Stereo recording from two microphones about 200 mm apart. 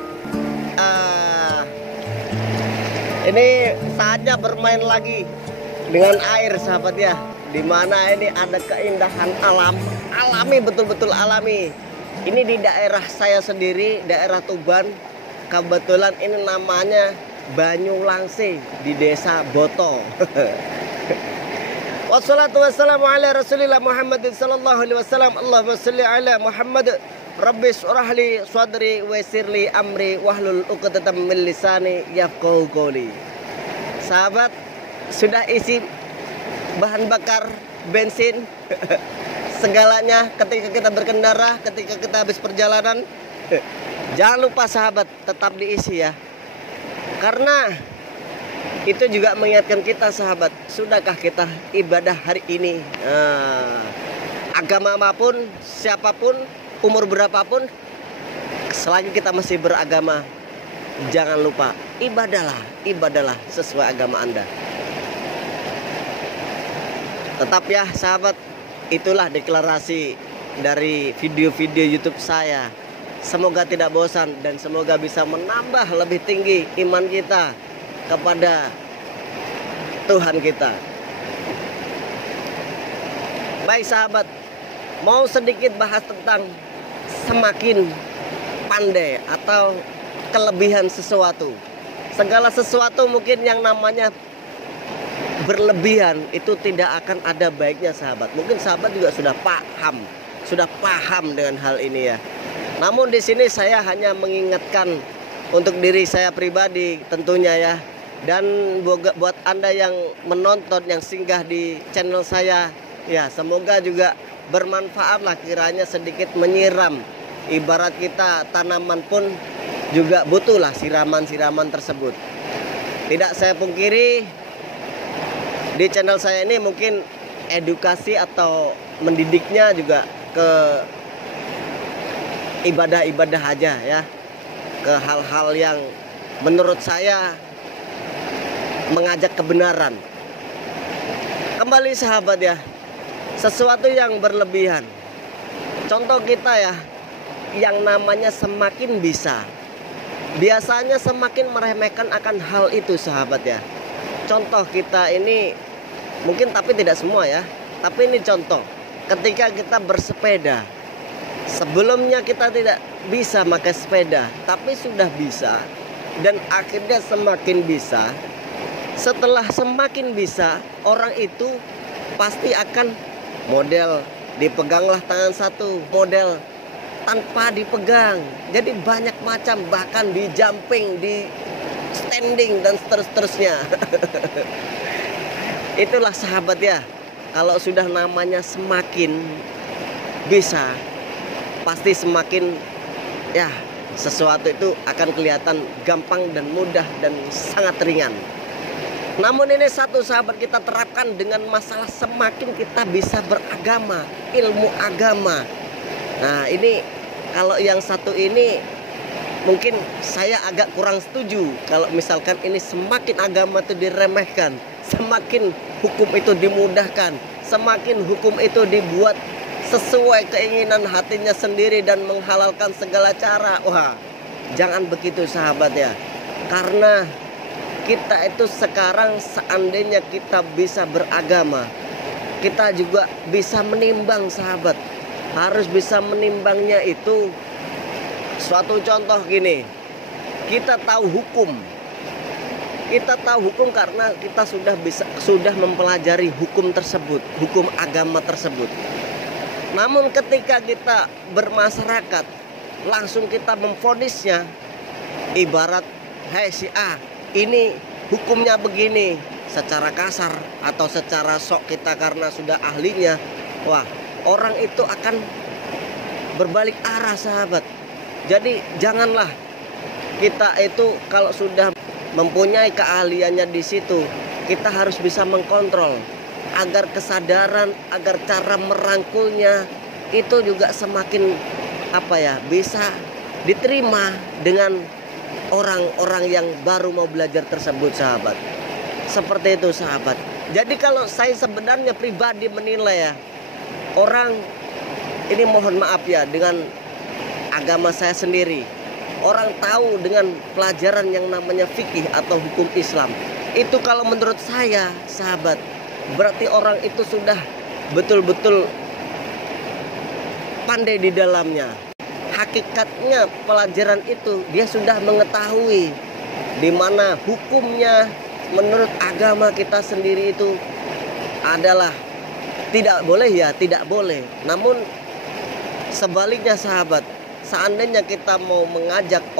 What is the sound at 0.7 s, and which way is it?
Music, 60° right (ahead or behind).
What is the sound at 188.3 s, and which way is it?
Speech, 65° right (ahead or behind).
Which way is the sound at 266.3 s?
60° right (ahead or behind).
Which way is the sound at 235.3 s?
70° right (ahead or behind).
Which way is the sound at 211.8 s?
60° right (ahead or behind).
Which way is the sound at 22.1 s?
65° right (ahead or behind).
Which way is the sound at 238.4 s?
60° right (ahead or behind).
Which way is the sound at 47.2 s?
60° right (ahead or behind).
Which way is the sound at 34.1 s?
65° right (ahead or behind).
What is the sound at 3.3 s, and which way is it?
Speech, 50° right (ahead or behind).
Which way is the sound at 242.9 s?
60° right (ahead or behind).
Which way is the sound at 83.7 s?
65° right (ahead or behind).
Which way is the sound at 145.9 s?
60° right (ahead or behind).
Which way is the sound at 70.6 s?
60° right (ahead or behind).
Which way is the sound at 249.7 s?
60° right (ahead or behind).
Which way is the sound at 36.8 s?
65° right (ahead or behind).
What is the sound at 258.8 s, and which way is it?
Speech, 60° right (ahead or behind).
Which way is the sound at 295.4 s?
60° right (ahead or behind).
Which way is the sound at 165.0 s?
55° right (ahead or behind).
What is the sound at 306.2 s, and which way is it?
Speech, 65° right (ahead or behind).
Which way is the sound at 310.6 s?
60° right (ahead or behind).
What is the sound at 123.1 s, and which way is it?
Speech, 60° right (ahead or behind).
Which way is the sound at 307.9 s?
65° right (ahead or behind).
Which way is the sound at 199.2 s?
65° right (ahead or behind).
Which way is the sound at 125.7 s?
60° right (ahead or behind).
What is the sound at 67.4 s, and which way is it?
Speech, 60° right (ahead or behind).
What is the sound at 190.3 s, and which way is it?
Speech, 60° right (ahead or behind).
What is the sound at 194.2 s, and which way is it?
Speech, 65° right (ahead or behind).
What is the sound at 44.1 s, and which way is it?
A man's voice, 60° right (ahead or behind).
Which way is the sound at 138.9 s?
60° right (ahead or behind).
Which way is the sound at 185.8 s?
60° right (ahead or behind).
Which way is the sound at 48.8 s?
55° right (ahead or behind).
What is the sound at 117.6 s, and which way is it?
Speech, 65° right (ahead or behind).